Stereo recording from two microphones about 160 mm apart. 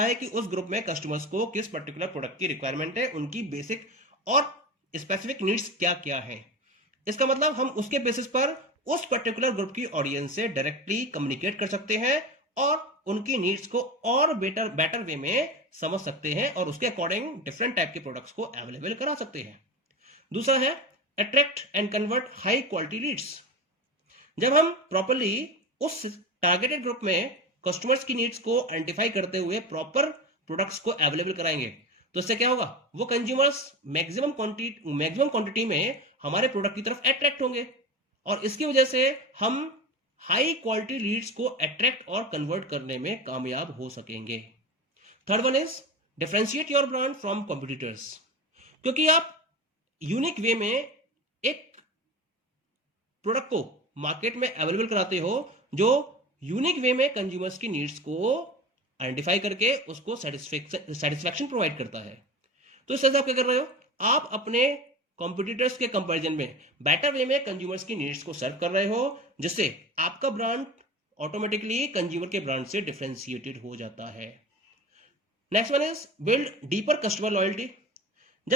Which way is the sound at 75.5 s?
50° right (ahead or behind).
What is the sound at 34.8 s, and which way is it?
Speech, 50° right (ahead or behind).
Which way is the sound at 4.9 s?
55° right (ahead or behind).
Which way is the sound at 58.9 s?
45° right (ahead or behind).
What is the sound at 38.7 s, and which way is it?
Speech, 60° right (ahead or behind).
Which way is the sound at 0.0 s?
60° right (ahead or behind).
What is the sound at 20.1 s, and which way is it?
Speech, 45° right (ahead or behind).